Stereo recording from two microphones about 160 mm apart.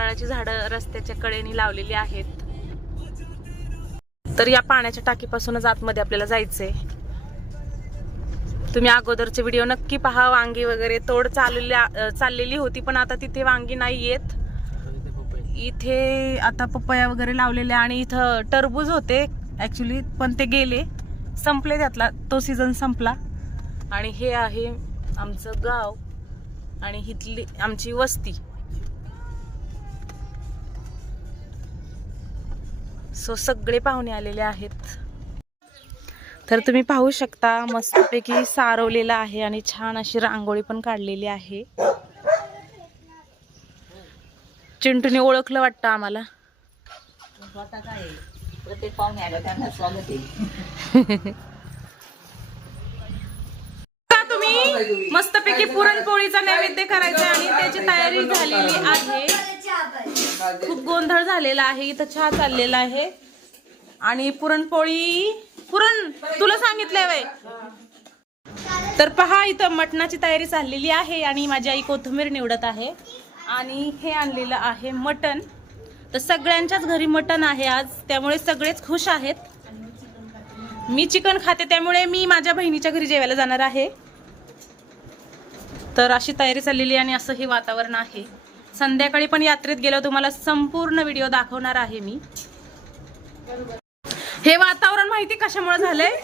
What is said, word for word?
नारळाची झाडं रस्त्याच्या कडेने लावलेली आहेत. तर या पाण्याच्या टाकीपासूनच आतमध्ये आपल्याला जायचंय. तुम्ही अगोदरचे व्हिडिओ नक्की पहा. वांगी वगैरे तोड चाललेली चाललेली होती, पण आता तिथे वांगी नाही येत. इथे आता पपया वगैरे लावलेल्या आणि इथं टरबूज होते ऍक्च्युली, पण ते गेले, संपले, त्यातला तो सीझन संपला. आणि हे आहे आमचं गाव आणि इथली आमची वस्ती. सो सगळे पाहुणे आलेले आहेत. तर तुम्ही पाहू शकता मस्तपैकी सारवलेला आहे आणि छान अशी रांगोळी पण काढलेली आहे. चिंटूने ओळखलं वाटतं आम्हाला. प्रत्येक पाहुणे आले त्यांना स्वागत आहे. तुम्ही मस्तपैकी पुरणपोळीचा नैवेद्य करायचा आणि त्याची तयारी झालेली आहे. खूप गोंधळ झालेला आहे. इथं चहा चाललेला आहे आणि पुरणपोळी पुरण तुला सांगितलंय वय. तर पहा इथं मटणाची तयारी चाललेली आहे आणि माझी आई कोथिंबीर निवडत आहे. आणि हे आणलेलं आहे मटण. तर सगळ्यांच्याच घरी मटण आहे आज, त्यामुळे सगळेच खुश आहेत. मी चिकन खाते त्यामुळे मी माझ्या बहिणीच्या घरी जेवायला जाणार आहे. तर अशी तयारी चाललेली आणि असं हे वातावरण आहे. संध्याकाळी पण यात्रेत गेलो तुम्हाला संपूर्ण व्हिडिओ दाखवणार आहे मी. हे वातावरण माहिती कशामुळे झालंय?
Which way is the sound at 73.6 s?
15° left (ahead or behind).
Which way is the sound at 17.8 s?
Centre (ahead or behind).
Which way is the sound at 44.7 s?
5° left (ahead or behind).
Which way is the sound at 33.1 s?
20° left (ahead or behind).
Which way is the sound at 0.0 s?
15° left (ahead or behind).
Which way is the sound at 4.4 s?
15° left (ahead or behind).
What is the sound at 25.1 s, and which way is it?
Speech, 30° left (ahead or behind).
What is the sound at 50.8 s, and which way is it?
A woman's voice, centre (ahead or behind).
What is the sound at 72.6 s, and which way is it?
Speech, 25° left (ahead or behind).